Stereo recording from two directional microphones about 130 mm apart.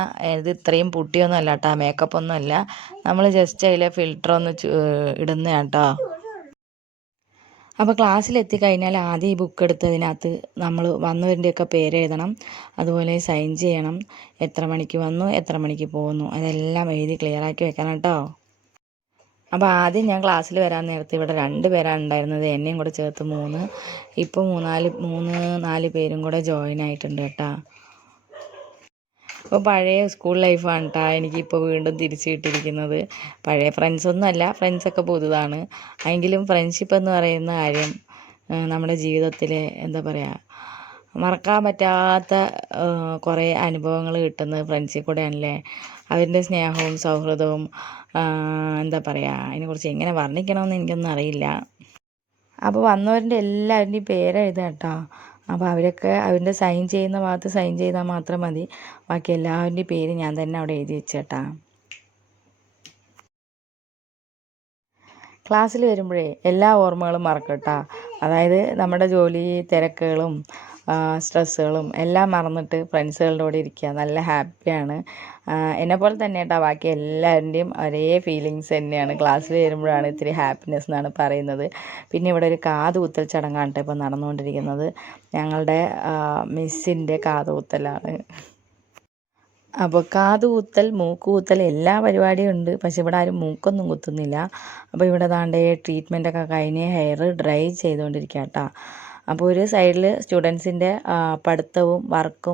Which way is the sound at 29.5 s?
35° right (ahead or behind).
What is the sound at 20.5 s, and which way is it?
Speech, 20° right (ahead or behind).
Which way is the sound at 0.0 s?
45° right (ahead or behind).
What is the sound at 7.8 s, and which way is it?
Speech, 35° right (ahead or behind).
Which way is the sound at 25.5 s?
30° right (ahead or behind).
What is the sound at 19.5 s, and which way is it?
A woman's voice, 35° right (ahead or behind).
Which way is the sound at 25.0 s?
15° right (ahead or behind).